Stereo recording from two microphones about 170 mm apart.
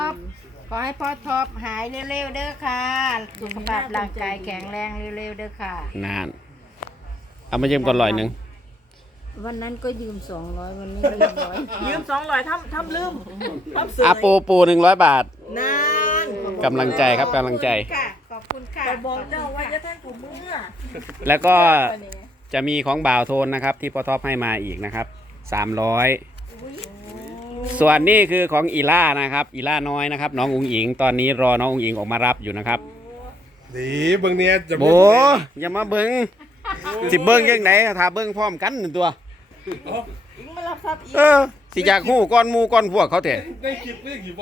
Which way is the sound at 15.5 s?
50° left (ahead or behind).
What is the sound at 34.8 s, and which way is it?
Speech, 15° right (ahead or behind).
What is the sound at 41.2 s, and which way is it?
Speech, 10° right (ahead or behind).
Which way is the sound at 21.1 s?
10° right (ahead or behind).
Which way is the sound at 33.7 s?
90° right.